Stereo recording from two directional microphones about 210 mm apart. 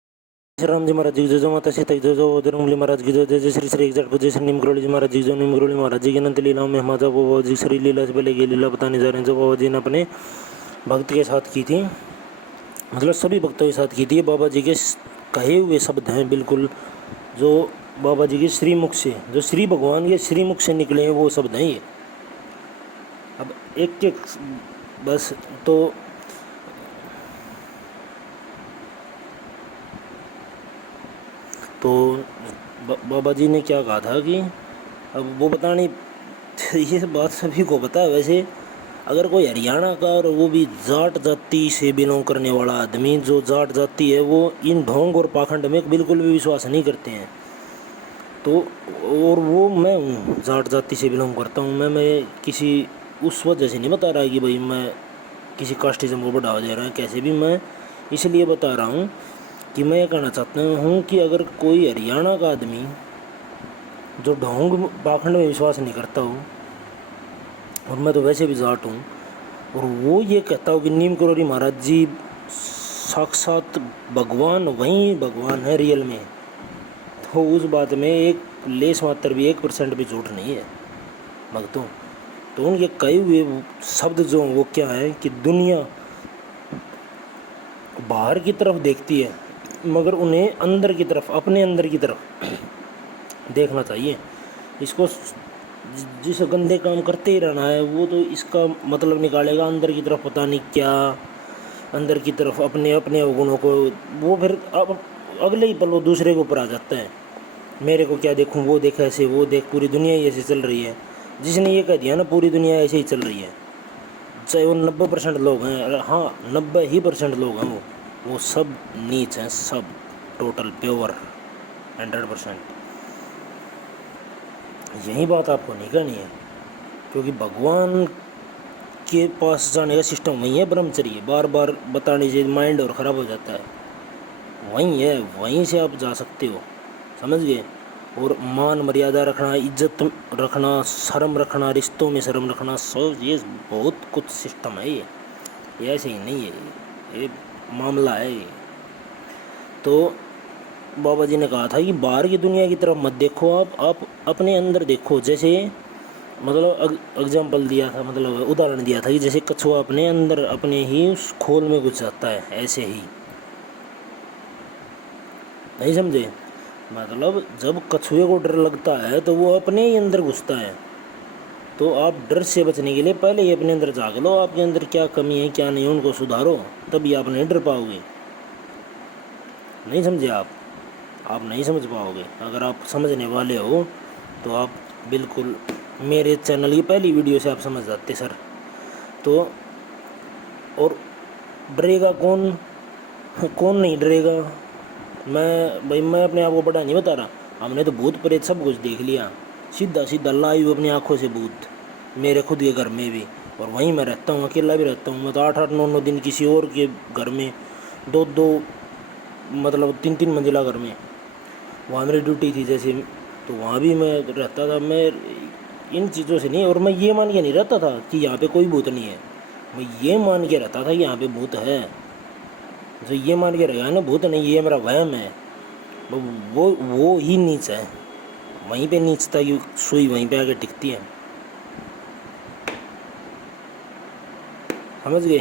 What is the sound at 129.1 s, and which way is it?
Speech, 55° right (ahead or behind).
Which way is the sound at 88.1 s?
45° right (ahead or behind).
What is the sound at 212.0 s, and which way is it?
Speech, 35° right (ahead or behind).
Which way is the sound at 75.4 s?
40° right (ahead or behind).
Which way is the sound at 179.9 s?
40° right (ahead or behind).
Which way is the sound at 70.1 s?
50° right (ahead or behind).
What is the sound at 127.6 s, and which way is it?
Speech, 40° right (ahead or behind).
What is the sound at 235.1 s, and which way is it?
Speech, 40° right (ahead or behind).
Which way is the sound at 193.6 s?
40° right (ahead or behind).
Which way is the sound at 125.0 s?
40° right (ahead or behind).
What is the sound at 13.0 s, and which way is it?
A man's voice, 50° right (ahead or behind).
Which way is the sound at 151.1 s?
45° right (ahead or behind).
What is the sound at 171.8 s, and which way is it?
Speech, 45° right (ahead or behind).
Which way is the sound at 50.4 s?
45° right (ahead or behind).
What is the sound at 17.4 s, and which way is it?
A man's voice, 40° right (ahead or behind).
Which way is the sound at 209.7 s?
45° right (ahead or behind).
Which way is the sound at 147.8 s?
45° right (ahead or behind).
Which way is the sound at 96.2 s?
40° right (ahead or behind).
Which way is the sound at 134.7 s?
45° right (ahead or behind).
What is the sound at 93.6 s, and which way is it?
Speech, 40° right (ahead or behind).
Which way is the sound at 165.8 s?
40° right (ahead or behind).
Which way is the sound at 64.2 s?
45° right (ahead or behind).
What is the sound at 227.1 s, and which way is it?
Speech, 55° right (ahead or behind).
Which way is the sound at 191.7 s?
40° right (ahead or behind).